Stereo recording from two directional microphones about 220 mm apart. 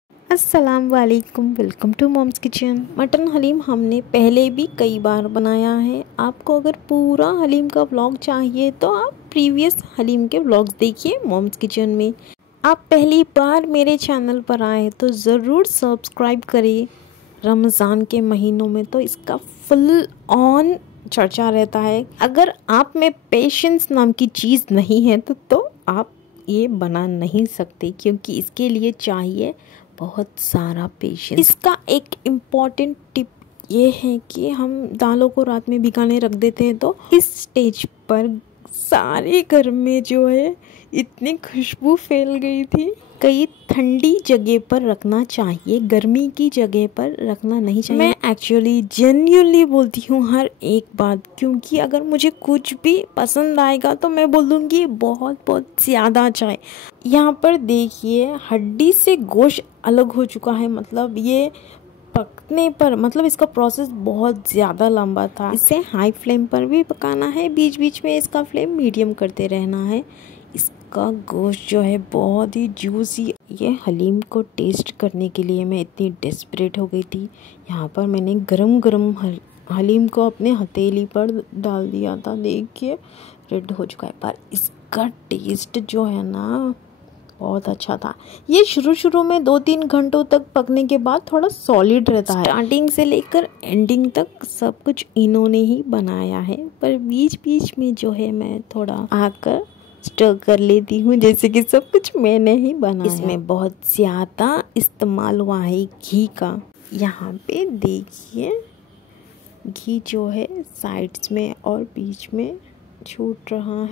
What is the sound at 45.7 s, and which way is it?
A woman's voice, 40° left (ahead or behind).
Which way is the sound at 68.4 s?
35° left (ahead or behind).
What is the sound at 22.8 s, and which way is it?
A woman's voice, 40° left (ahead or behind).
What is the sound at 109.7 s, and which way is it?
A woman's voice, 40° left (ahead or behind).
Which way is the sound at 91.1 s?
25° left (ahead or behind).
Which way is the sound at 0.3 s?
45° left (ahead or behind).